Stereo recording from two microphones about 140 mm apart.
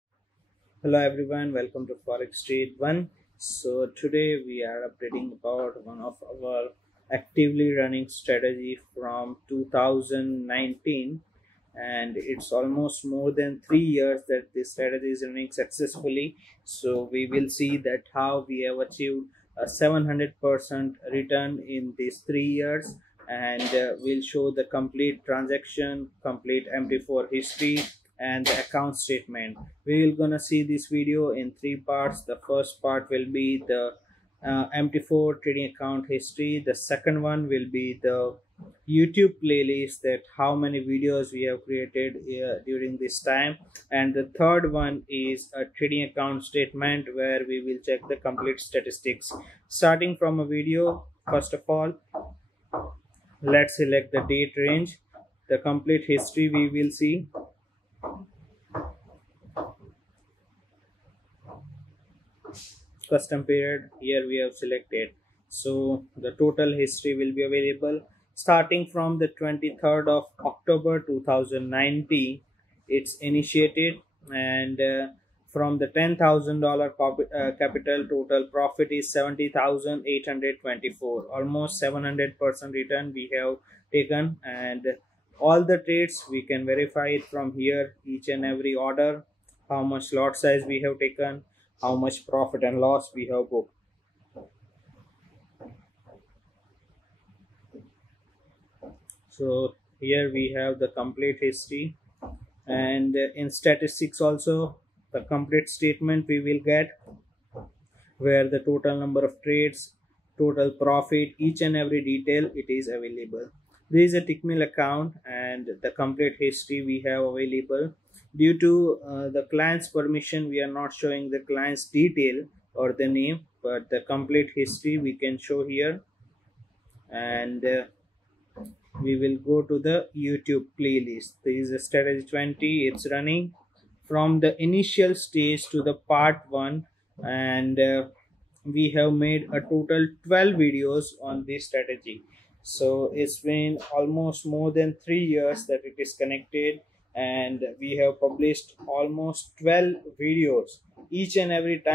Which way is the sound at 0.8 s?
15° left (ahead or behind).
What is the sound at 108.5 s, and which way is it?
Speech, 15° left (ahead or behind).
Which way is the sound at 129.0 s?
15° left (ahead or behind).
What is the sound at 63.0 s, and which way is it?
Speech, 20° left (ahead or behind).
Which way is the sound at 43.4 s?
15° left (ahead or behind).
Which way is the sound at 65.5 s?
15° left (ahead or behind).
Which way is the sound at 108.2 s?
15° left (ahead or behind).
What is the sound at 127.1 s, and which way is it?
Speech, 15° left (ahead or behind).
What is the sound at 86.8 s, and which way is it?
Speech, 15° left (ahead or behind).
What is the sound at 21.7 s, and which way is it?
Speech, 15° left (ahead or behind).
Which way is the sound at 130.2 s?
15° left (ahead or behind).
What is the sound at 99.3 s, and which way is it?
Speech, 15° left (ahead or behind).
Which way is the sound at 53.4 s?
15° left (ahead or behind).